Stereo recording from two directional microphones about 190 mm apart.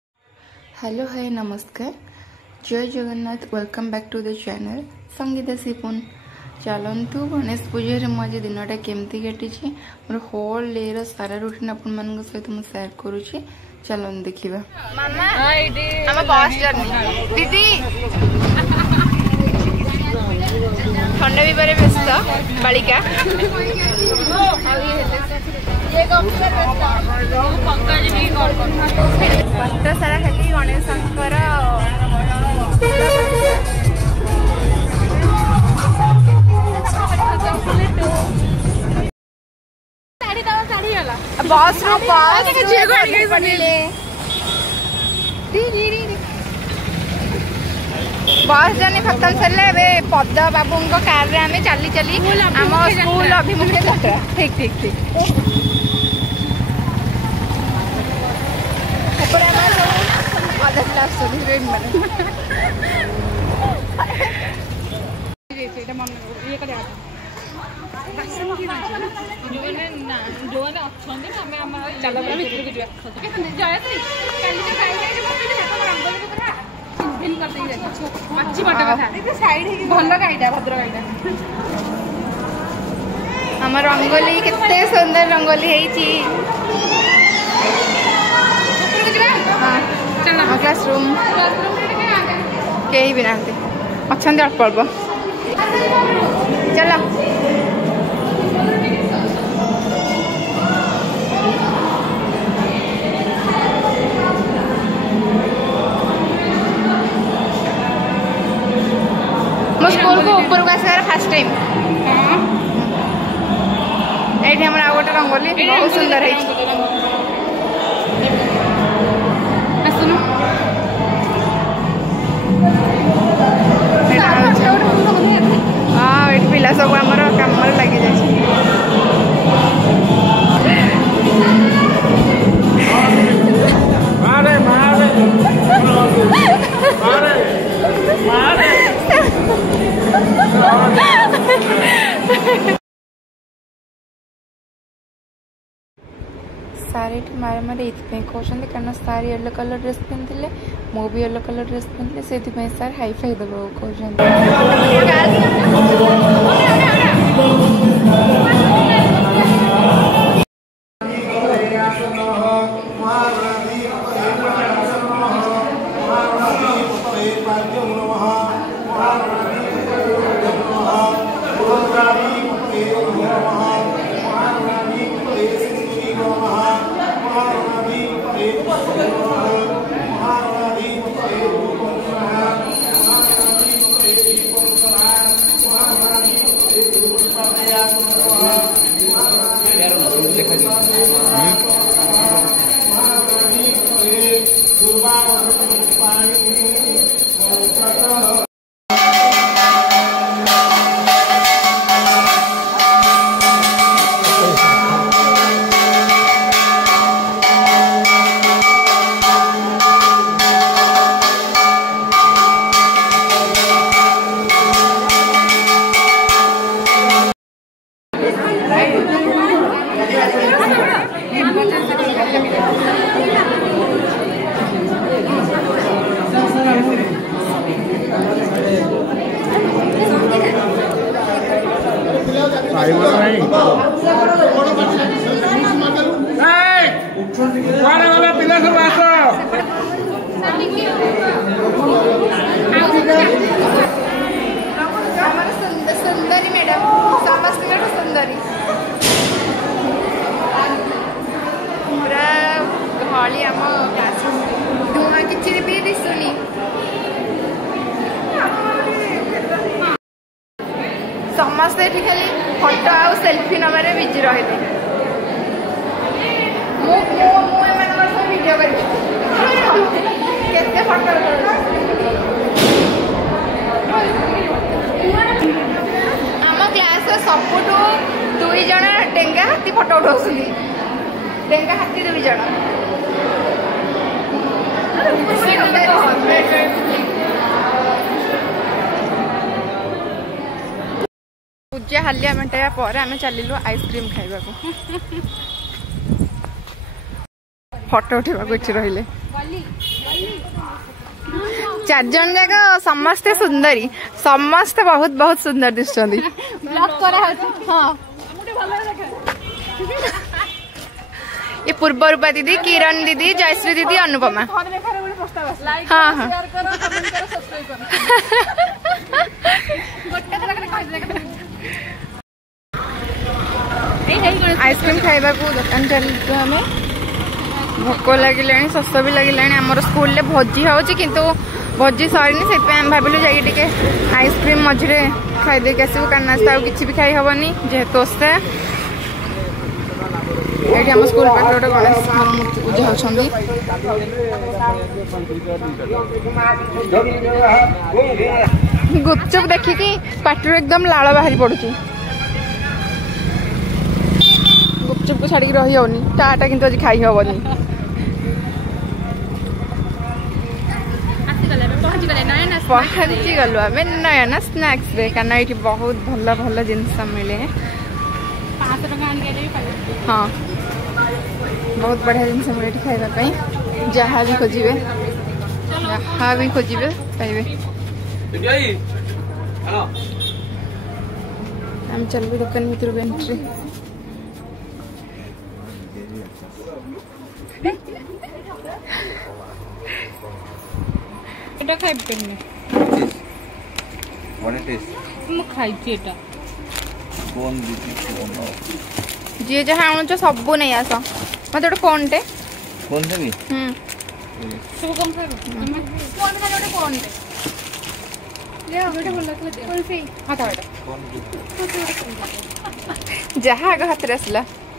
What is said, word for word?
hello hi नमस्कार जय Jagannath welcome back to the channel Sangeeta Sipun चलतु गणेश पूजा मुझे आज दिनटा केमती कटी मोर होल डे सारा रूटीन आपण मान सहित मुझे शेयर करुच्ची चलन देखा दीदी खंड भी व्यस्त बालिका पत्र सारा खाली गणेश बस बस जन खत्म सर पद बाबू कार रे आम चली चली आम स्कूल अभिमुखे यात्रा ठीक ठीक ठीक अदर क्लास आम रंगोली केते सुंदर रंगोली क्लासरूम कहीं भी ना अच्छा अल्प अल्प चलो मो स्कूल को ऊपर को आसार फर्स्ट टाइम ये हमारा गोटे रंगोली बहुत सुंदर है हाँ ये पिला सब आम कम लगी जाए सारे मारे मारे ये कहते कारण सार येलो कलर ड्रेस पिंधे मु भी येलो कलर ड्रेस पिंधे से सार हाई फाई दबा सुंदरी मैडम समस्त सुंदरी पूरा गहली आम धूआ किसी भी दिशुनी समस्ते खाली फोटो आ सेल्फी नबारे बिजी रही वीडियो करते फोटो आम क्लास सबुठ दुई जन डेंगा हाथी फोटो उठाऊँ डेंगा हाथी दुई जन पूजा हालिया मेटाया पर आम चलू आइसक्रीम खाइबा फोटो उठा रही चार जन जाक समस्ते सुंदरी समस्ते बहुत बहुत सुंदर दिशा ये पूर्व रूपा दीदी किरण दीदी जयश्री दीदी अनुपमा हाँ हाँ आइसक्रीम खाइबा दुकान चलू आम भोक लगे शस भी लगे आमर स्कूल रे भोजी होची किंतु भोजी सरीनी से भाविलु जाइए आइसक्रीम मझे खाईदे आसबू कारण नास्ता किसी भी खाई हेनी जेहेतु ओसे ये आम स्कूल पाखे गोटे गणेश मूर्ति पूजा होती गुपचुप देखिकी पाटी एकदम लाल बाहरी पड़ुची गुपचुप को छाड़ी रही होनी टाटा किंतु आज खाई हेनी पहुँची गलु आम नयना स्नाक्स रे कारण ये बहुत भल भल जिनस मिले हाँ बहुत बढ़िया जिनस मिले खाइबा जहाँ भी खोजे जहाँ भी खोजे पाइबे आम चलू दुकान भर एंट्री एटा खाइ पेने वन टेस्ट म खाइ छी एटा कोन दीदी कोन जे जहां आउन छ सब नै आस मते ओटा कोन टे कोन देबी हम सब कम खाइ कोन खाइ ओटा कोन टे ले ओटा बोल लागले दे कोन से हां ता ओटा कोन जहां हाथ रे असला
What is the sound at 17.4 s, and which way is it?
Speech, 10° left (ahead or behind).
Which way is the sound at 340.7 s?
20° left (ahead or behind).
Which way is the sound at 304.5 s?
10° left (ahead or behind).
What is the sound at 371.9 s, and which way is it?
A woman's voice, 15° left (ahead or behind).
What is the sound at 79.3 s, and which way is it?
A woman's voice, 45° right (ahead or behind).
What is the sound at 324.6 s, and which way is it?
Speech, 10° left (ahead or behind).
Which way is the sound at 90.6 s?
20° right (ahead or behind).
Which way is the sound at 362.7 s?
10° right (ahead or behind).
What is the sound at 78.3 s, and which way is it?
A woman's voice, 65° right (ahead or behind).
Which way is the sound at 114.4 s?
10° right (ahead or behind).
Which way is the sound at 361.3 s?
70° right (ahead or behind).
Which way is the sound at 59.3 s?
25° right (ahead or behind).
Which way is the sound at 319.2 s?
5° left (ahead or behind).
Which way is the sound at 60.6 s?
25° right (ahead or behind).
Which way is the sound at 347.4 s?
55° left (ahead or behind).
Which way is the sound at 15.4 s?
60° left (ahead or behind).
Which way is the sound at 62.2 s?
55° right (ahead or behind).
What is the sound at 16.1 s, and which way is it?
A woman's voice, centre (ahead or behind).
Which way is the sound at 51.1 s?
Centre (ahead or behind).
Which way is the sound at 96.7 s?
10° right (ahead or behind).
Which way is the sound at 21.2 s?
35° left (ahead or behind).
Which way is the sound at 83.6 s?
5° right (ahead or behind).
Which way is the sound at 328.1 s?
10° left (ahead or behind).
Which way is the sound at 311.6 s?
5° right (ahead or behind).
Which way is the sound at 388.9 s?
15° left (ahead or behind).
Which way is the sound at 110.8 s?
10° right (ahead or behind).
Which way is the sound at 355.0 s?
25° left (ahead or behind).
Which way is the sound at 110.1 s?
25° right (ahead or behind).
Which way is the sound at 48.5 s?
5° left (ahead or behind).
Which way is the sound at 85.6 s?
10° right (ahead or behind).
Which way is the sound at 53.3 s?
15° left (ahead or behind).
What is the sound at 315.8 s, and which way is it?
A woman's voice, 5° left (ahead or behind).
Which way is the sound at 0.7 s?
15° right (ahead or behind).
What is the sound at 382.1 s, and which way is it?
A woman's voice, 25° left (ahead or behind).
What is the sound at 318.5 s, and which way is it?
Snicker, 5° right (ahead or behind).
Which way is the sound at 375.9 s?
Centre (ahead or behind).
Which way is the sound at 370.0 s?
10° left (ahead or behind).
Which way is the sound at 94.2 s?
5° right (ahead or behind).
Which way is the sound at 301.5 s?
10° left (ahead or behind).